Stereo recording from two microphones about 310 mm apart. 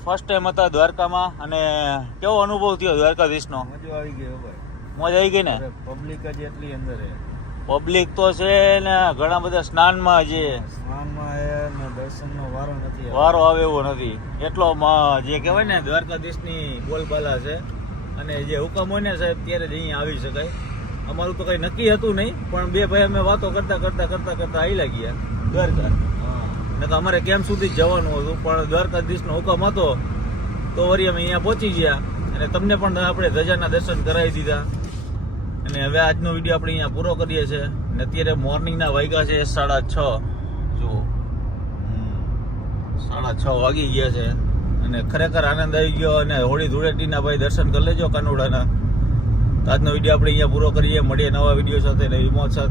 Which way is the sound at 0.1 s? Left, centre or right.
Centre.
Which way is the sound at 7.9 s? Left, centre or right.
Centre.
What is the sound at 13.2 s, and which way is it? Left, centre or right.
Speech, centre.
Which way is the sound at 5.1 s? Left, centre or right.
Centre.